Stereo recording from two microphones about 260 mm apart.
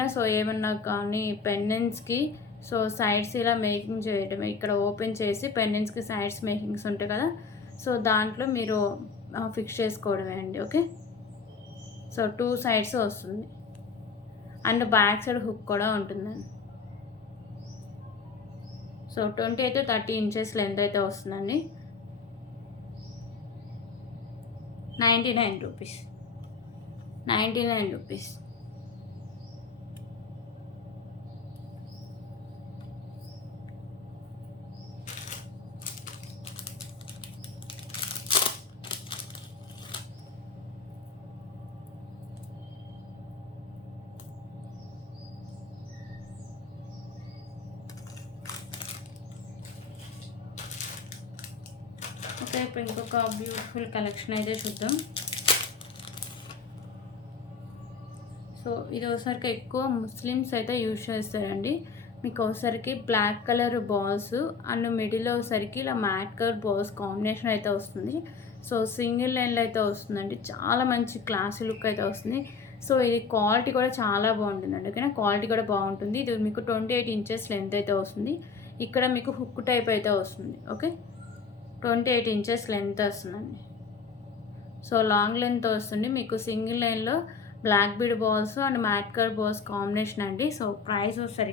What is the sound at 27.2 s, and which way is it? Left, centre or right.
A woman's voice, centre.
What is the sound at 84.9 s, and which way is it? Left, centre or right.
A woman's voice, centre.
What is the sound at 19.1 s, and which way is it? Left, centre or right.
A woman's voice, centre.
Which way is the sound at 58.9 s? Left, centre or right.
Centre.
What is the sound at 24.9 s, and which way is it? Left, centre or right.
A woman's voice, centre.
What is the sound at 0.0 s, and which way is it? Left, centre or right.
A woman's voice, centre.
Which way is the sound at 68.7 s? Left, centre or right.
Centre.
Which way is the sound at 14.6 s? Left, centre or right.
Centre.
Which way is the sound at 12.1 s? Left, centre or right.
Centre.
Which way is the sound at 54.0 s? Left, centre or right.
Left.